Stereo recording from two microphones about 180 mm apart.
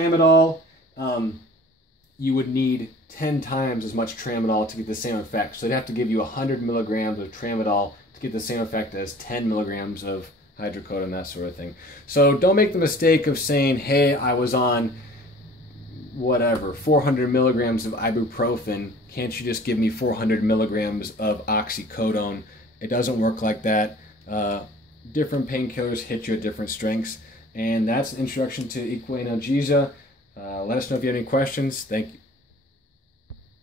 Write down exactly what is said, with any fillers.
Tramadol, um, you would need ten times as much tramadol to get the same effect. So they'd have to give you one hundred milligrams of tramadol to get the same effect as ten milligrams of hydrocodone, that sort of thing. So don't make the mistake of saying, hey, I was on whatever, four hundred milligrams of ibuprofen. Can't you just give me four hundred milligrams of oxycodone? It doesn't work like that. Uh, different painkillers hit you at different strengths. And that's an introduction to equine analgesia. Uh, let us know if you have any questions. Thank you.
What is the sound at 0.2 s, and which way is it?
Speech, 65° left (ahead or behind).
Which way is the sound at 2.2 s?
55° left (ahead or behind).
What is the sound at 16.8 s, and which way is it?
Speech, 55° left (ahead or behind).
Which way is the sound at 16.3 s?
55° left (ahead or behind).